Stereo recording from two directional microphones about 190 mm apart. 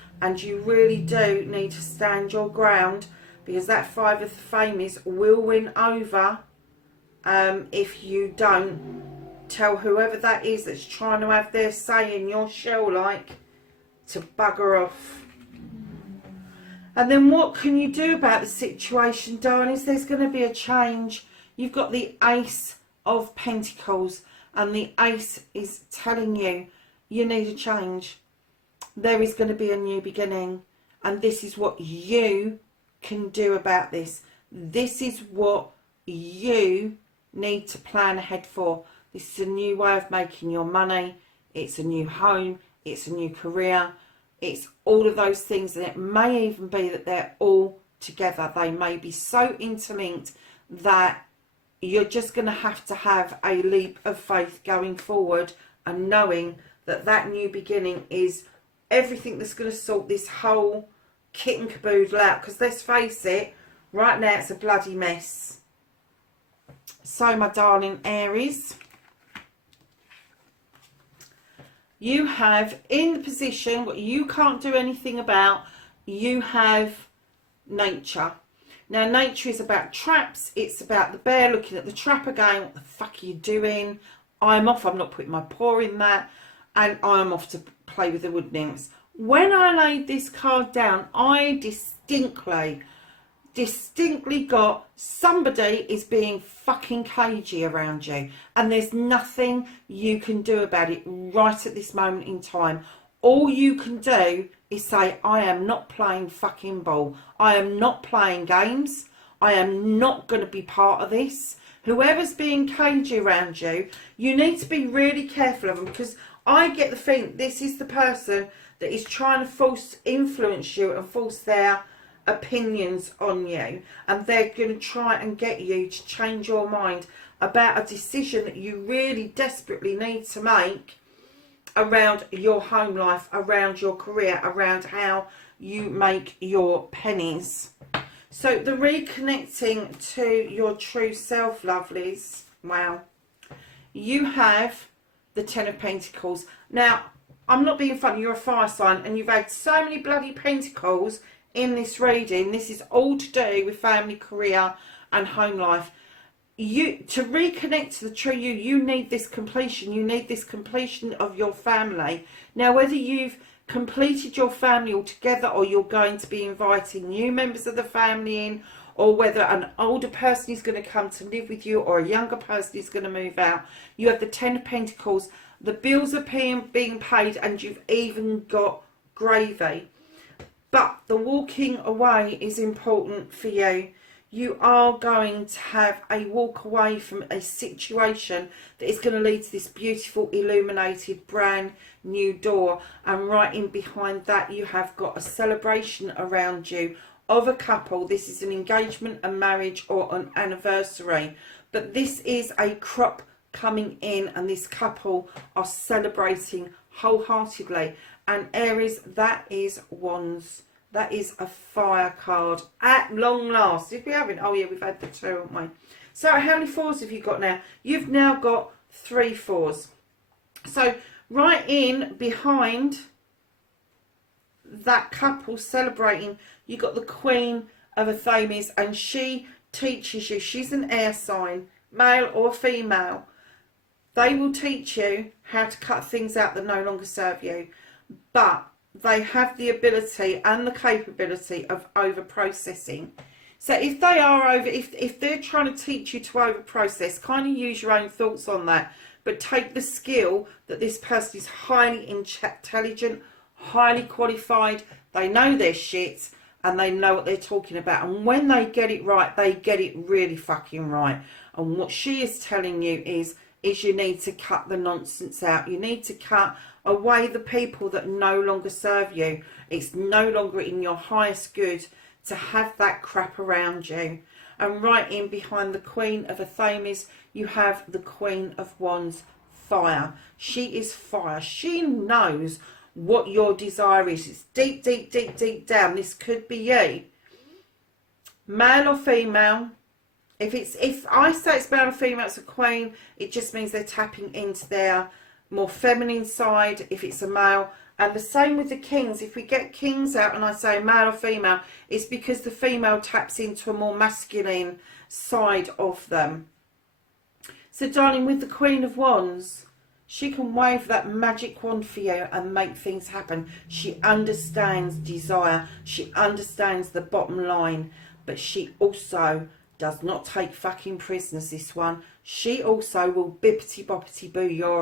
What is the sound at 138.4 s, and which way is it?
Speech, 45° right (ahead or behind).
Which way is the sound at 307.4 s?
45° right (ahead or behind).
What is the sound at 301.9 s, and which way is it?
Speech, 45° right (ahead or behind).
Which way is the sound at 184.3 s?
45° right (ahead or behind).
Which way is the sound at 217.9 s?
45° right (ahead or behind).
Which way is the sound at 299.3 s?
45° right (ahead or behind).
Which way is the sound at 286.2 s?
45° right (ahead or behind).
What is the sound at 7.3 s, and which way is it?
Speech, 45° right (ahead or behind).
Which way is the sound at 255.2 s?
40° right (ahead or behind).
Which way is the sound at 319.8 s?
45° right (ahead or behind).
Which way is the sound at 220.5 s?
45° right (ahead or behind).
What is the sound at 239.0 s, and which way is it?
Speech, 40° right (ahead or behind).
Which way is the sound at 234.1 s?
45° right (ahead or behind).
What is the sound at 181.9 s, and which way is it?
Speech, 45° right (ahead or behind).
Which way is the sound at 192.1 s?
45° right (ahead or behind).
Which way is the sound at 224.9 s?
45° right (ahead or behind).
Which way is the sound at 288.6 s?
45° right (ahead or behind).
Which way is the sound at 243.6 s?
40° right (ahead or behind).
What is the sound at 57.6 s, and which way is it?
Speech, 45° right (ahead or behind).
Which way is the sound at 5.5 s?
45° right (ahead or behind).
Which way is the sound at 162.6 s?
40° right (ahead or behind).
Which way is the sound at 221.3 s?
45° right (ahead or behind).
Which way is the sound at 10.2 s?
45° right (ahead or behind).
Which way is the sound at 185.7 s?
45° right (ahead or behind).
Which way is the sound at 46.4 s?
35° right (ahead or behind).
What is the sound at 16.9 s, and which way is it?
Speech, 45° right (ahead or behind).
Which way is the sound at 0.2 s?
45° right (ahead or behind).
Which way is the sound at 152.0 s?
40° right (ahead or behind).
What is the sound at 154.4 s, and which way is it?
A woman's voice, 35° right (ahead or behind).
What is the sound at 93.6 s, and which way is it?
A woman's voice, 40° right (ahead or behind).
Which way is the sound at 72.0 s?
40° right (ahead or behind).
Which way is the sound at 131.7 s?
45° right (ahead or behind).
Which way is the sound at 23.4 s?
35° right (ahead or behind).